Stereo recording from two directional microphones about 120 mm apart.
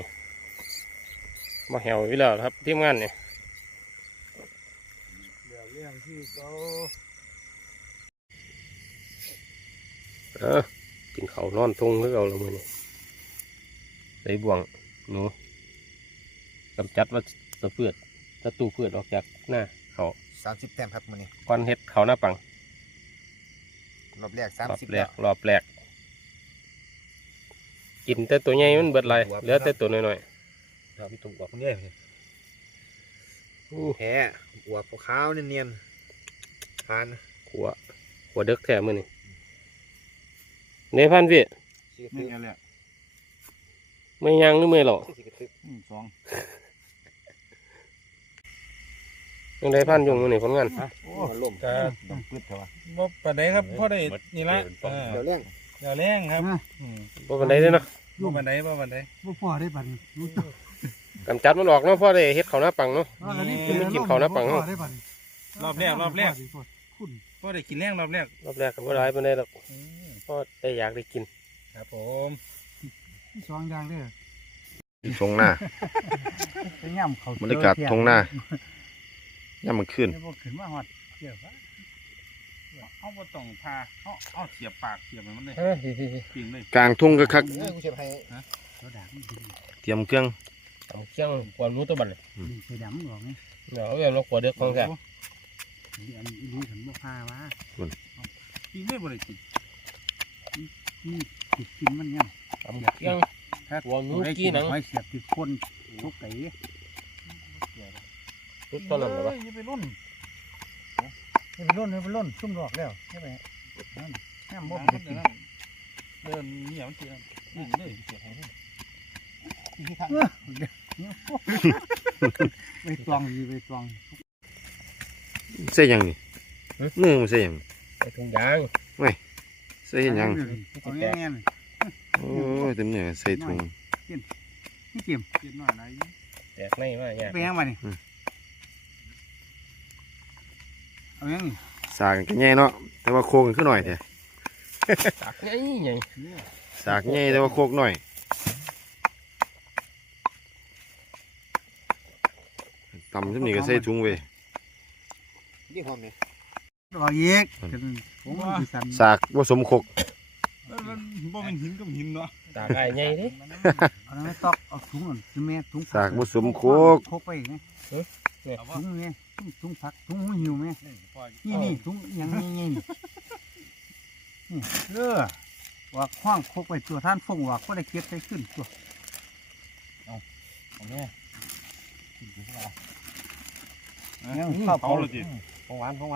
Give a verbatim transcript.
มาแหวอยู่แล้วครับทีมงานเนี่ยเดี๋ยวเรื่องที่เขาเออกินเขานอนทงเพื่อเอาละมือนี่ใส่บ่วงหนูกำจัดว่าตะเพื่อนตะตูเพื่อนออกจากหน้าเขาสามสิบแต้มครับมือนี่ก้อนเห็ดเขาหน้าปังรอบแรกสามสิบแรกรอบแรกกินแต่ตัวใหญ่มันเบิดไรเหลือแต่ตัวน้อยๆเราพี่ตุ่มออกคนเดียวเลยแผลหัวขาวเนียนๆทานหัวหัวเด็กแถมมือนี่เนพันพี่ไม่ยังเลยไม่ยังหรือไม่หรอสองยังได้พันยุงมือนี่ผลงานโอ้ลมจะต้องพืชเถอะบ่ปานใดครับพ่อได้นี่ละเดี๋ยวเลี้ยงเดี๋ยวเลี้ยงครับบ่ปานใดเลยนะบ่ปานใดบ่ปานใดบ่พ่อได้ปันกำจัดมันออกเนาะพ่อได้เฮ็ดเขาหน้าปังเนาะไม่กินเขาหน้าปังเนาะรอบแรกรอบแรกพ่อได้กินแรงรอบแรกรอบแรกกับพ่อได้ปานใดหรอกพ่อได้อยากได้กินครับผมสองอย่างเลยทงหน้าบรรยากาศทงหน้าย่ามันขึ้นขึ้นมาหอดเสียบเอาบ่ต้องพาเอาเอาเสียบปากเสียบมันเลยปิ่งเลยกลางทุ่งก็คักเตรียมเครื่องเอาเครื่องกวนรู้ตัวบัดเลยใส่ดำหรอไงเดี๋ยวเอาเราขวดเด็กของแกอันนี้นี่ถึงบ่พาวะปิ่งไม่บ่ได้กินนี่ติดกินมันยังเอาเครื่องกวนรู้กี่หนังไม่เสียบติดคนทุกไก่รุ่นต้นหรือเปล่านี่เป็นรุ่นนี่เป็นรุ่นนี่เป็นรุ่นชุ่มดอกแล้วใช่ไหมนั่นแง่มบ่เป็นกินเดินเหนียวจริงนี่เลยเสียหายที่ทางไปตวงดีไปตวงเสียยังนี่มือมันเสียยังไปถุงยางไม่เสียยังโอ้ยเต็มเนี่ยใส่ถุงนี่เกี่ยมเกี่ยมหน่อยอะไรแตกไม่มาเนี่ยไปยังมาเนี่ยเอายังสากกันแง่เนาะแต่ว่าโค้งขึ้นหน่อยเถอะสากแง่ใหญ่สากแง่แต่ว่าโค้งหน่อยตำที่นี่ก็ใส่ถุงเว้ยนี่หอมเนี่ยรอเยกสากผสมโคกมันบ่เป็นหินกับหินเนาะสากใหญ่ดิเอาไม่ตอกเอาถุงคือแม่ถุงสากผสมโคกโคกไปไงถุงไงถุงผักถุงหิวไหมนี่นี่ถุงอย่างนี้นี่นี่เออว่าคว้างโคกไปตัวท่านฟงว่าก็ได้เก็บไปขึ้นตัวเอาเอาแม่เข้าเผาเลยจีของหวานของหวาน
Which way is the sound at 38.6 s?
5° right (ahead or behind).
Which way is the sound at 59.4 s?
30° right (ahead or behind).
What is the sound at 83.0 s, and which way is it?
Speech, 30° left (ahead or behind).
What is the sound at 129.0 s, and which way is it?
Speech, 10° right (ahead or behind).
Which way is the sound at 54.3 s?
75° right (ahead or behind).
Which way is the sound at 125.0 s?
10° right (ahead or behind).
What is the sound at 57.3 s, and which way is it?
Speech, centre (ahead or behind).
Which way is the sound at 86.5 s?
5° right (ahead or behind).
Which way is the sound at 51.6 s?
45° right (ahead or behind).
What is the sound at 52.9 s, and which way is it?
Speech, 50° right (ahead or behind).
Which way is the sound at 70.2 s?
20° left (ahead or behind).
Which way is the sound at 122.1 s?
10° right (ahead or behind).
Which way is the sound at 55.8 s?
90° right.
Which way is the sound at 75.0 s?
Centre (ahead or behind).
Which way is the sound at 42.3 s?
30° right (ahead or behind).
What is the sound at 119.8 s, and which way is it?
Speech, 10° right (ahead or behind).